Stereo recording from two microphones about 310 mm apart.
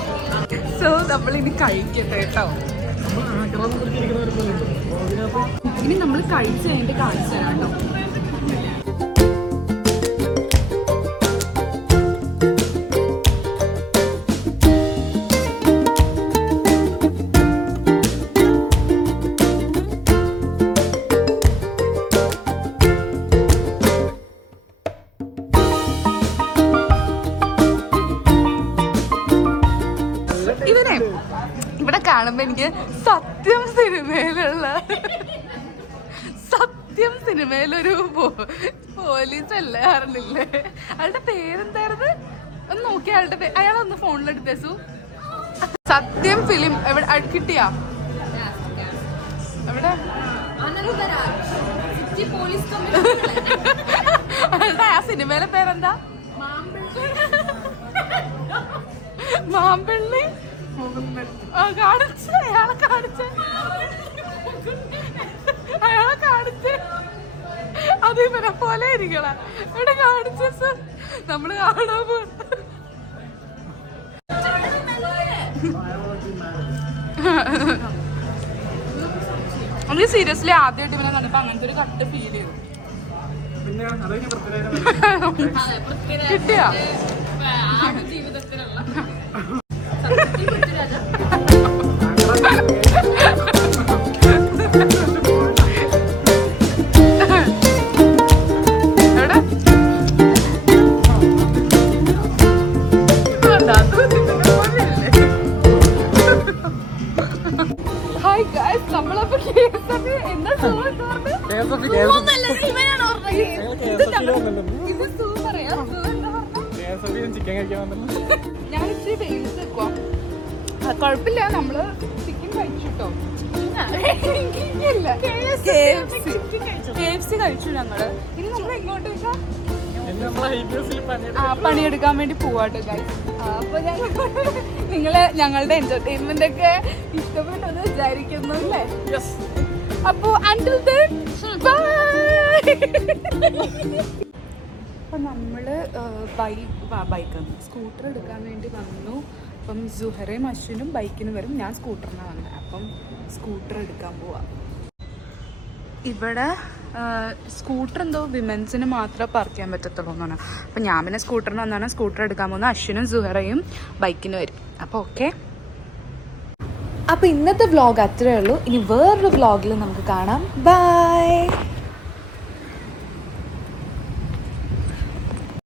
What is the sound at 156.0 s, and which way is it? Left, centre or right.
A woman's voice, centre.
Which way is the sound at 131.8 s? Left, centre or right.
Centre.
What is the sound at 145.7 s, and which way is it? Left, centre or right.
Speech, centre.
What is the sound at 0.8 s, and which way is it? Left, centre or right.
A woman's voice, centre.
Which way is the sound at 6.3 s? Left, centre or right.
Centre.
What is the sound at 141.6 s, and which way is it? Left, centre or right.
Music, centre.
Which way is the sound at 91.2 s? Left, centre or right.
Centre.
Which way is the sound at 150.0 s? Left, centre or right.
Centre.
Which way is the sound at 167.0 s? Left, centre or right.
Centre.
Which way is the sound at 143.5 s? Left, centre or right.
Left.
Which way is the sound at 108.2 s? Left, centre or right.
Centre.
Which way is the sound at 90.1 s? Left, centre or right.
Centre.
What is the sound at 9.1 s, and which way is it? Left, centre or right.
Music, centre.